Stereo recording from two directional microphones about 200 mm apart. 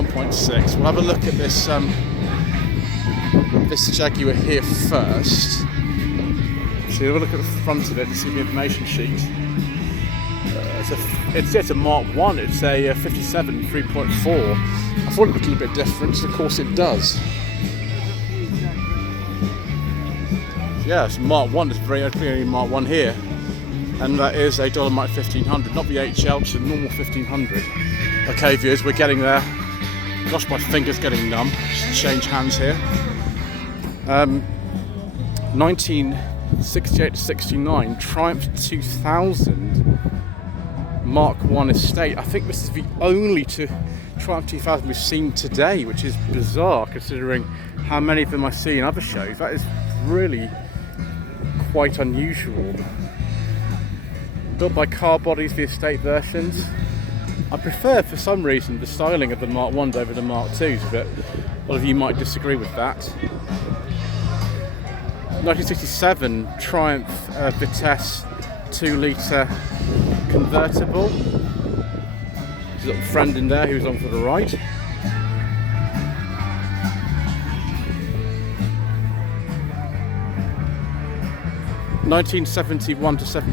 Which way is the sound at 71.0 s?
Centre (ahead or behind).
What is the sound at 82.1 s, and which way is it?
Speech, 20° left (ahead or behind).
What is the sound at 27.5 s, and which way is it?
Music, 45° left (ahead or behind).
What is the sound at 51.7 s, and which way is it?
Speech, 20° left (ahead or behind).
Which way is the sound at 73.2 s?
20° left (ahead or behind).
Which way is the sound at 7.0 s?
20° left (ahead or behind).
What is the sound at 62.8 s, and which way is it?
Speech, 20° left (ahead or behind).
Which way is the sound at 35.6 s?
10° right (ahead or behind).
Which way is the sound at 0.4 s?
5° left (ahead or behind).